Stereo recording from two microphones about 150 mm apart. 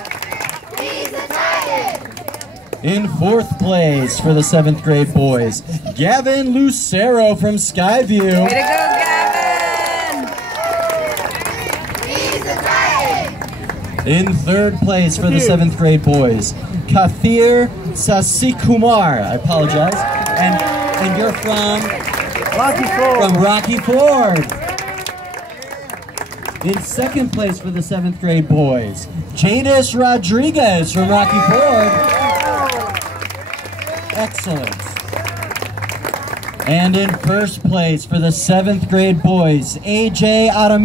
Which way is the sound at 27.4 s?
30° right (ahead or behind).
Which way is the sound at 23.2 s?
25° right (ahead or behind).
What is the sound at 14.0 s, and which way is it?
Speech, 25° right (ahead or behind).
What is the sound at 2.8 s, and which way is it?
Speech, 30° right (ahead or behind).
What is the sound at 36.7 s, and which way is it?
Speech, 40° right (ahead or behind).